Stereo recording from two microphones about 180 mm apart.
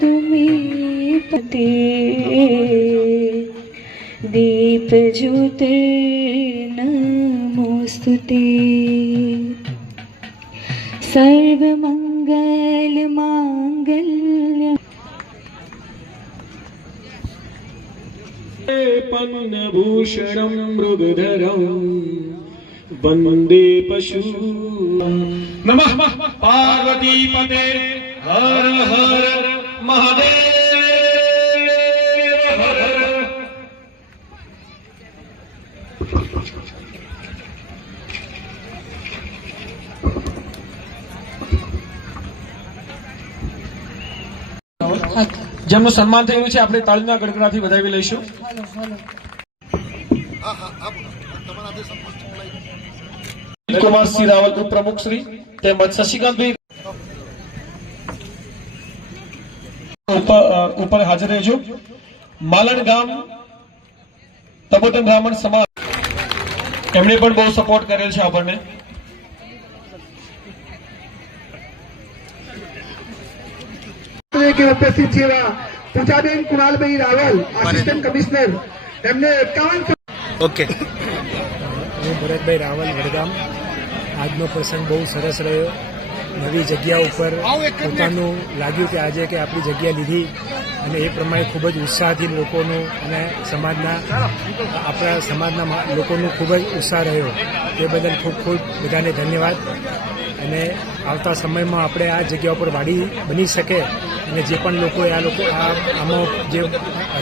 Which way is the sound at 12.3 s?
75° right (ahead or behind).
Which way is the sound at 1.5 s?
70° right (ahead or behind).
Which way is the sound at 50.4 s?
5° left (ahead or behind).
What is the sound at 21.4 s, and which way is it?
Music, 55° right (ahead or behind).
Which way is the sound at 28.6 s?
75° right (ahead or behind).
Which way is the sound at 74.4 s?
55° left (ahead or behind).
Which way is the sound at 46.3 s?
55° left (ahead or behind).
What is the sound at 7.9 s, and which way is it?
Mantra, 70° right (ahead or behind).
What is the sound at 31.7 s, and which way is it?
Music, 60° left (ahead or behind).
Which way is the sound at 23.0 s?
55° right (ahead or behind).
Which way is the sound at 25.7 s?
80° right.